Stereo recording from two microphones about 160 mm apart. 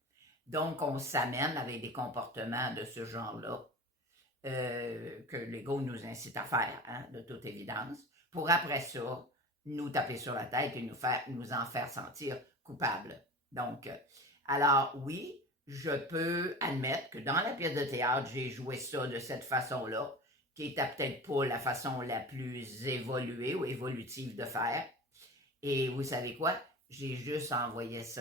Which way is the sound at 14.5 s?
20° right (ahead or behind).